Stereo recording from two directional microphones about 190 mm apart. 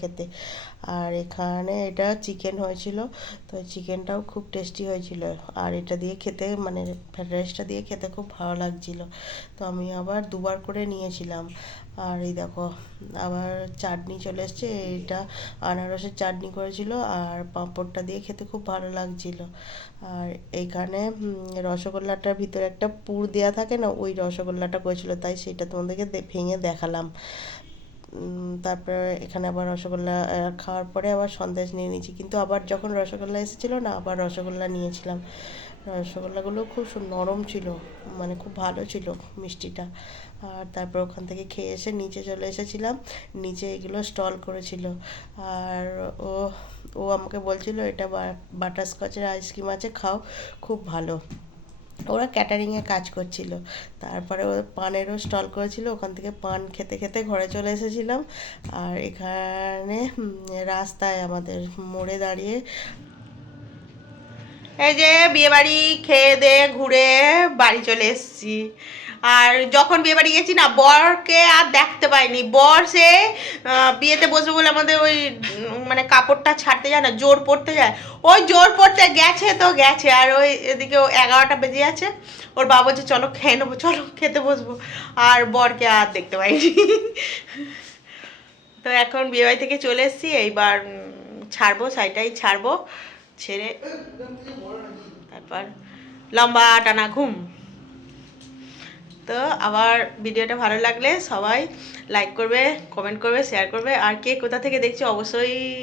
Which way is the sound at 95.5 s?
Centre (ahead or behind).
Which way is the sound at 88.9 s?
Centre (ahead or behind).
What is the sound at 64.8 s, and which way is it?
A woman's voice, 5° right (ahead or behind).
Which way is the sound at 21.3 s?
25° left (ahead or behind).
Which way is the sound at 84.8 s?
Centre (ahead or behind).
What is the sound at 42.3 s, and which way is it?
Speech, 30° left (ahead or behind).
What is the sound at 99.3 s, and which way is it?
A woman's voice, centre (ahead or behind).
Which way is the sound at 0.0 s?
20° left (ahead or behind).